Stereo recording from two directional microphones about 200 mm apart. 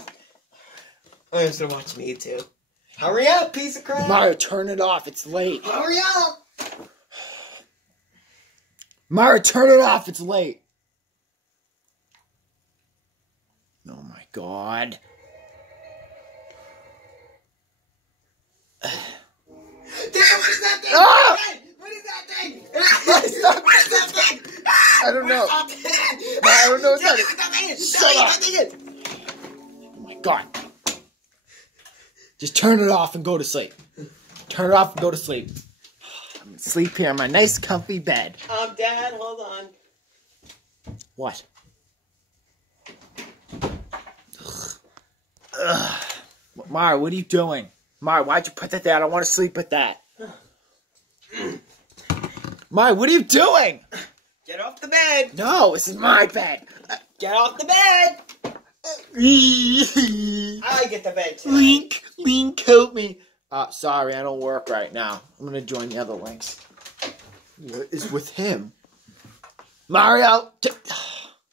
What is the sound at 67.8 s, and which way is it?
Speech, 20° right (ahead or behind).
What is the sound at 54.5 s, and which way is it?
Speech, 45° right (ahead or behind).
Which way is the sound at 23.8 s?
35° left (ahead or behind).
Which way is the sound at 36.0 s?
30° right (ahead or behind).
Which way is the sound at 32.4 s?
35° right (ahead or behind).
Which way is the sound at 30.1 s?
30° right (ahead or behind).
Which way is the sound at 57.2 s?
30° right (ahead or behind).